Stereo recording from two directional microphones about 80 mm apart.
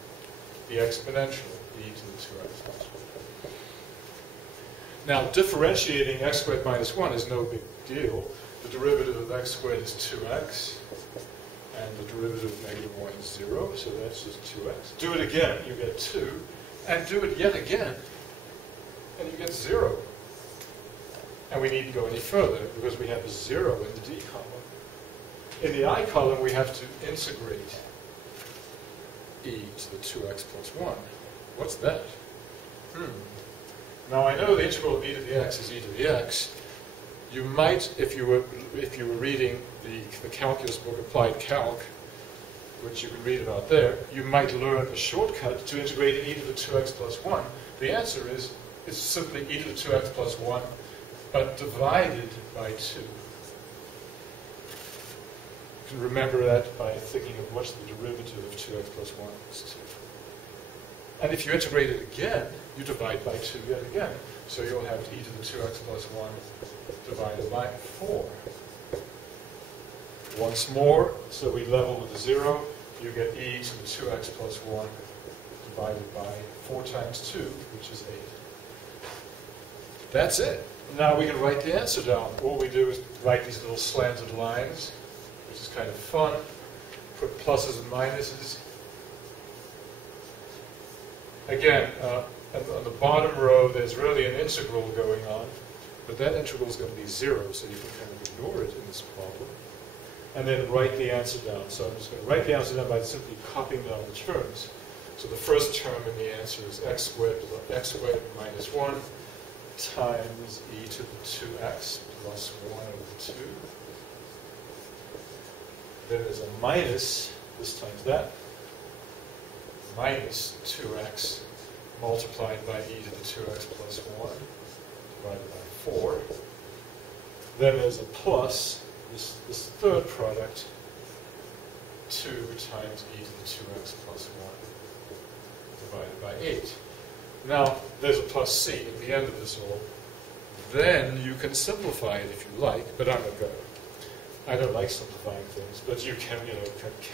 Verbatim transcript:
the exponential of e to the two x plus one. Now, differentiating x squared minus one is no big deal. The derivative of x squared is two x, and the derivative of negative one is zero, so that's just two x. Do it again, you get two, and do it yet again, and you get zero. And we needn't go any further, because we have a zero in the d column. In the I column, we have to integrate e to the two x plus one. What's that? Hmm. Now I know the integral of e to the x is e to the x. You might, if you were if you were reading the, the calculus book Applied Calc, which you can read about there, you might learn a shortcut to integrating e to the two x plus one. The answer is it's simply e to the two x plus one, but divided by two. You can remember that by thinking of what's the derivative of two x plus one is two. And if you integrate it again, you divide by two yet again. So you'll have e to the two x plus one divided by four. Once more, so we level with the zero, you get e to the two x plus one divided by four times two, which is eight. That's it. Now we can write the answer down. All we do is write these little slanted lines, which is kind of fun. Put pluses and minuses. Again, uh, on the bottom row, there's really an integral going on, but that integral is going to be zero, so you can kind of ignore it in this problem. And then write the answer down. So I'm just going to write the answer down by simply copying down the terms. So the first term in the answer is x squared x squared minus one times e to the two x plus one over two. Then there's a minus, this times that, minus two x multiplied by e to the two x plus one divided by four. Then there's a plus, this, this third product, two times e to the two x plus one divided by eight. Now, there's a plus c at the end of this all. Then you can simplify it if you like, but I'm not going to. I don't like simplifying things, but you can, you know, can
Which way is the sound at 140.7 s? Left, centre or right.
Centre.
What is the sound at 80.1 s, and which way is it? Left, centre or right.
Speech, centre.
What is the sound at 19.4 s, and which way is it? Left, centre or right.
Speech, centre.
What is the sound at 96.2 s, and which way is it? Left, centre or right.
A man's voice, centre.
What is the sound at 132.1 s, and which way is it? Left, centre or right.
A man's voice, centre.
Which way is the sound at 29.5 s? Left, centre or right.
Centre.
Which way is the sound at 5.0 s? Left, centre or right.
Centre.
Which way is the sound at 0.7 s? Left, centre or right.
Centre.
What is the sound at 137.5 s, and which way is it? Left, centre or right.
A man's voice, centre.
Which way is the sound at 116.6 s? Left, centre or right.
Centre.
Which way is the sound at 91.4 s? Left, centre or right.
Centre.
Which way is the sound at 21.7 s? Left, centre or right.
Centre.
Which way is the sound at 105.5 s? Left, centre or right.
Centre.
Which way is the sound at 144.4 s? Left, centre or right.
Centre.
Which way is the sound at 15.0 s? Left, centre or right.
Centre.